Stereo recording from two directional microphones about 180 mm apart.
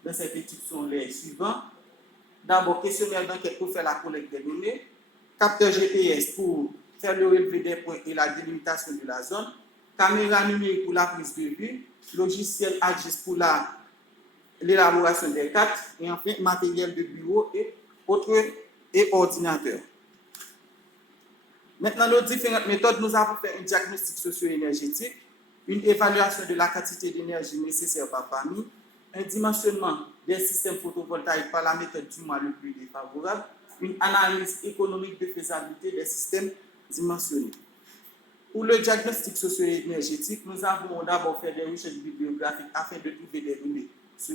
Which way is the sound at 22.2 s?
20° left (ahead or behind).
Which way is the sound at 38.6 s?
20° left (ahead or behind).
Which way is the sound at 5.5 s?
20° left (ahead or behind).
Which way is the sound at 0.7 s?
25° left (ahead or behind).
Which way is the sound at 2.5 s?
15° left (ahead or behind).